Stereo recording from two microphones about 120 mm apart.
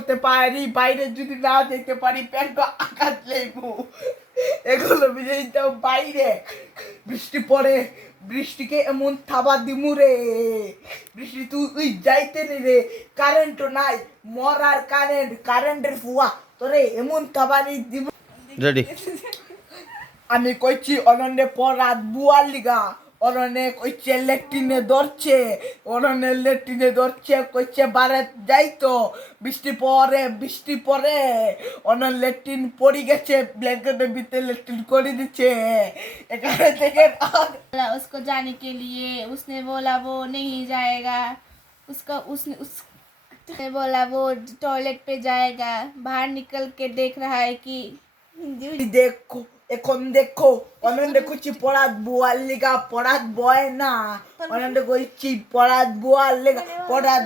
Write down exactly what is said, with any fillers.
করতে পারি, বাইরে যদি না দেখতে পারি প্যান্টটা আঘাত লেবু। এগুলো বিজয়িতাও বাইরে বৃষ্টি পড়ে, বৃষ্টিকে এমন থাবা দিমু রে, বৃষ্টি তুই যাইতে নি রে, কারেন্টও নাই, মরার কারেন্ট, কারেন্টের ফুয়া তোরে এমন থাবানি দিব। রেডি আমি কইছি অরণ্যে পরাত বুয়ার লিগা, অরণ্যে কইছে লেট্রিনে ধরছে, অরণ্যে লেট্রিনে ধরছে কইছে বারে যাইতো, বৃষ্টি পরে বৃষ্টি পরে অরণ্য লেট্রিন পড়ে গেছে, ব্ল্যাঙ্কেটের ভিতরে লেট্রিন করে দিচ্ছে। এখানে থেকে उसको जाने के लिए उसने बोला वो नहीं जाएगा, उसका उसने उसने बोला वो टॉयलेट पे जाएगा, बाहर निकल के देख रहा है कि देखो এখন দেখো অনন্দ কইছি পড়াত বুয়ার লিগা, পড়াত বয় না, অনন্দ কইছি পড়াত বুয়ার লিগা, পড়াত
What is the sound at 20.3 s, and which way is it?
Speech, 10° left (ahead or behind).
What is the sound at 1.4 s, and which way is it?
Speech, 10° right (ahead or behind).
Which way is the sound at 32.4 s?
Centre (ahead or behind).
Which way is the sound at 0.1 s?
20° left (ahead or behind).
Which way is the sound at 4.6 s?
15° left (ahead or behind).